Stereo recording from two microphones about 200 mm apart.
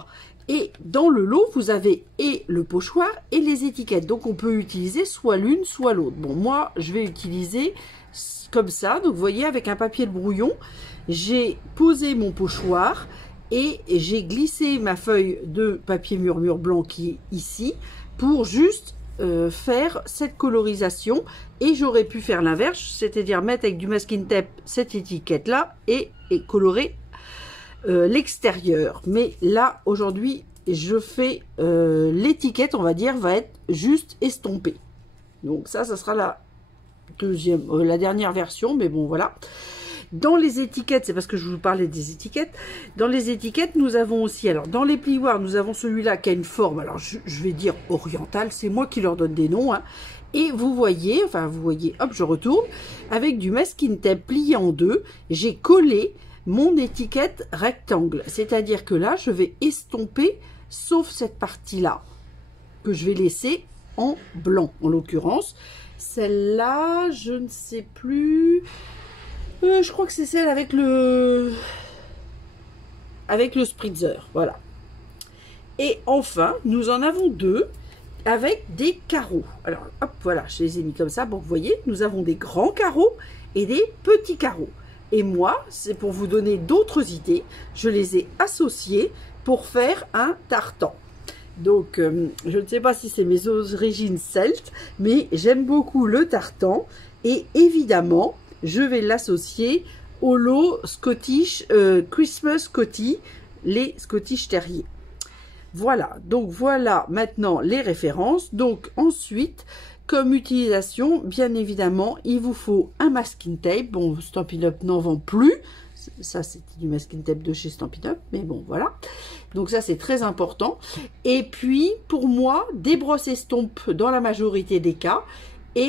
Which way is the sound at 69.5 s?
40° left (ahead or behind).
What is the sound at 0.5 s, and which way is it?
A woman's voice, 20° left (ahead or behind).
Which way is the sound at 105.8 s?
15° left (ahead or behind).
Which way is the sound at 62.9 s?
20° left (ahead or behind).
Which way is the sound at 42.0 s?
10° left (ahead or behind).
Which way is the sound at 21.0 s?
15° left (ahead or behind).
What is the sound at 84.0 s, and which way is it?
A woman's voice, 15° left (ahead or behind).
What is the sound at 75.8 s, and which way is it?
A woman's voice, 30° left (ahead or behind).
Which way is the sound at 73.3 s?
30° left (ahead or behind).